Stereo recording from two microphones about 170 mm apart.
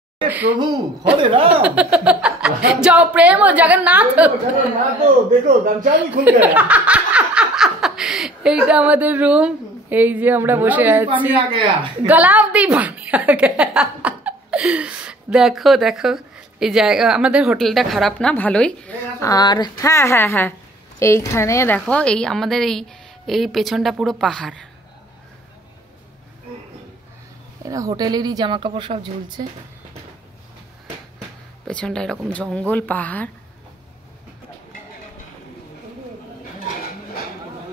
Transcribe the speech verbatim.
प्रभु हरे राम जाओ प्रेम हो जगन्नाथ देखो गमछा भी खुल गया এইটা আমাদের রুম এই যে আমরা বসে আছি গলাব দি পানি आ गया দেখো দেখো এই জায়গা আমাদের হোটেলটা খারাপ না ভালোই আর হ্যাঁ হ্যাঁ হ্যাঁ এইখানে দেখো এই আমাদের এই এই পেছনটা পুরো পাহাড় এরা হোটেলেরই জামা কাপড় সব ঝুলছে পেছনটা এরকম জঙ্গল পাহাড়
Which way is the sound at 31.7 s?
5° left (ahead or behind).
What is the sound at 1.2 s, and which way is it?
A woman's voice, 30° right (ahead or behind).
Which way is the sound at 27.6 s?
20° right (ahead or behind).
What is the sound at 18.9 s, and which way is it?
A woman's voice, 15° left (ahead or behind).